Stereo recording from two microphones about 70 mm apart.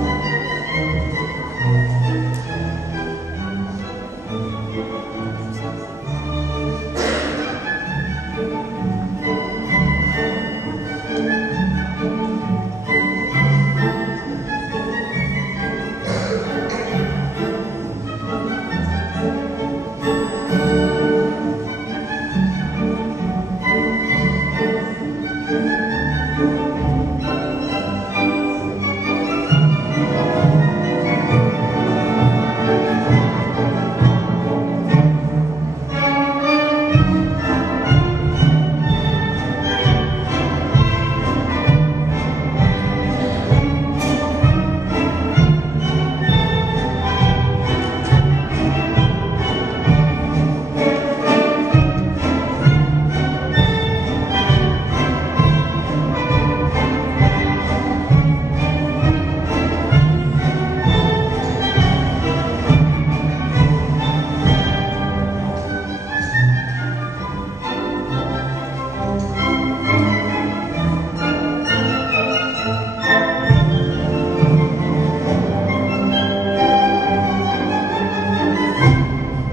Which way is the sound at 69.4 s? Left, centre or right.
Right.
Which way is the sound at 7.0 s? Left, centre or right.
Right.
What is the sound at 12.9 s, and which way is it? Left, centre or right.
Organ, right.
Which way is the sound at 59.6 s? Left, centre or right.
Right.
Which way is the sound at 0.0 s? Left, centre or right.
Right.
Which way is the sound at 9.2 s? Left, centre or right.
Right.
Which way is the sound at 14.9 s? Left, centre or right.
Right.